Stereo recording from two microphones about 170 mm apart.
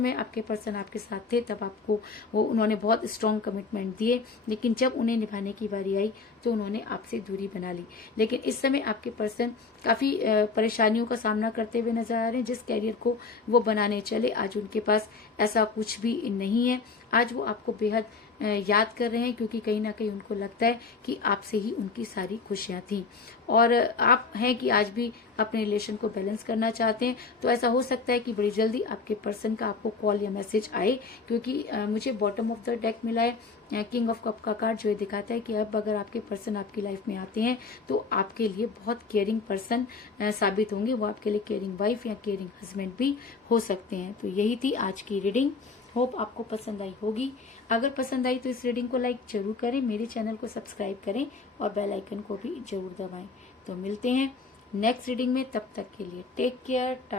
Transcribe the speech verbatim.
में आपके पर्सन आपके साथ थे तब आपको वो उन्होंने बहुत स्ट्रॉन्ग कमिटमेंट दिए, लेकिन जब उन्हें निभाने की बारी आई तो उन्होंने आपसे दूरी बना ली। लेकिन इस समय आपके पर्सन काफी परेशानियों का सामना करते हुए नजर आ रहे हैं। जिस कैरियर को वो बनाने चले आज उनके पास ऐसा कुछ भी नहीं है। आज वो आपको बेहद याद कर रहे हैं, क्योंकि कहीं ना कहीं उनको लगता है कि आपसे ही उनकी सारी खुशियां थी। और आप हैं कि आज भी अपने रिलेशन को बैलेंस करना चाहते हैं, तो ऐसा हो सकता है कि बड़ी जल्दी आपके पर्सन का आपको कॉल या मैसेज आए, क्योंकि आ, मुझे बॉटम ऑफ द डेक मिला है किंग ऑफ कप का कार्ड, जो ये दिखाता है कि अब अगर आपके पर्सन आपकी लाइफ में आते हैं तो आपके लिए बहुत केयरिंग पर्सन साबित होंगे। वो आपके लिए केयरिंग वाइफ या केयरिंग हस्बैंड भी हो सकते हैं। तो यही थी आज की रीडिंग। होप आपको पसंद आई होगी। अगर पसंद आई तो इस रीडिंग को लाइक जरूर करें, मेरे चैनल को सब्सक्राइब करें और बेल आइकन को भी जरूर दबाएं। तो मिलते हैं नेक्स्ट रीडिंग में, तब तक के लिए टेक केयर।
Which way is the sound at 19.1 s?
60° left (ahead or behind).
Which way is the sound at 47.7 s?
50° left (ahead or behind).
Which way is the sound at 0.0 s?
65° left (ahead or behind).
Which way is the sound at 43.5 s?
55° left (ahead or behind).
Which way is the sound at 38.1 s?
60° left (ahead or behind).